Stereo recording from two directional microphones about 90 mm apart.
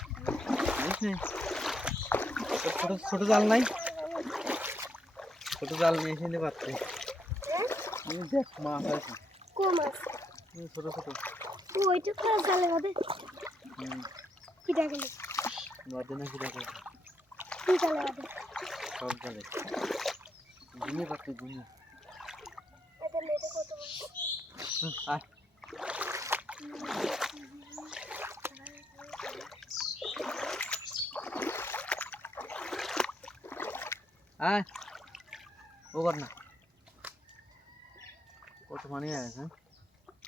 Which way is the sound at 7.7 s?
30° left (ahead or behind).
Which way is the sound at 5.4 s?
Centre (ahead or behind).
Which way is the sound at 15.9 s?
5° right (ahead or behind).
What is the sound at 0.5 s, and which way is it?
Splash, 5° right (ahead or behind).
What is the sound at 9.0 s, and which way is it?
Speech, 30° left (ahead or behind).